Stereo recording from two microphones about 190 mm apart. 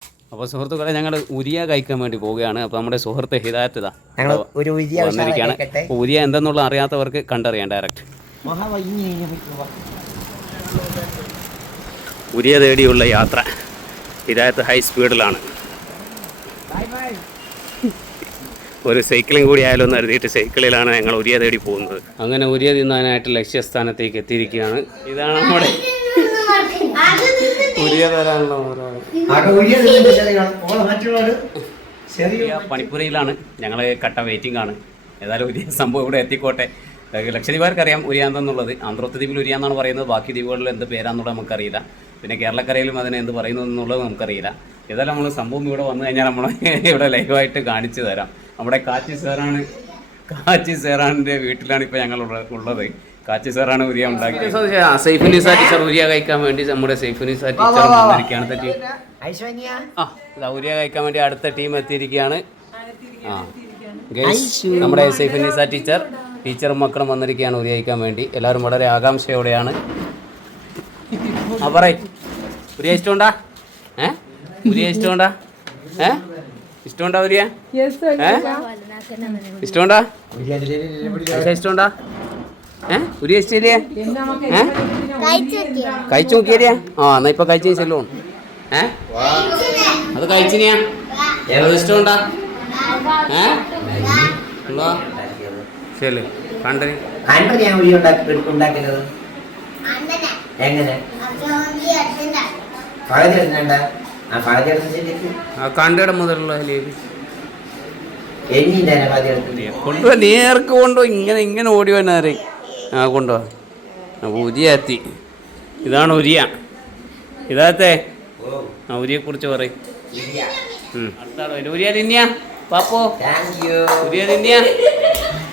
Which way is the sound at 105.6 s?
15° left (ahead or behind).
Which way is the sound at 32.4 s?
10° left (ahead or behind).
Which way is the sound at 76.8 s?
10° right (ahead or behind).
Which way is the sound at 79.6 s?
5° left (ahead or behind).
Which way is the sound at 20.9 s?
10° left (ahead or behind).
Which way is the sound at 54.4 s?
5° right (ahead or behind).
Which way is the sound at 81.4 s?
10° left (ahead or behind).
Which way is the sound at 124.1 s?
Centre (ahead or behind).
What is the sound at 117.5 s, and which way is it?
A man's voice, 15° left (ahead or behind).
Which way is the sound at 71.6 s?
15° left (ahead or behind).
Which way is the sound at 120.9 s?
10° left (ahead or behind).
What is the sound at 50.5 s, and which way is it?
A man's voice, 15° left (ahead or behind).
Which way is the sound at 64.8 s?
20° left (ahead or behind).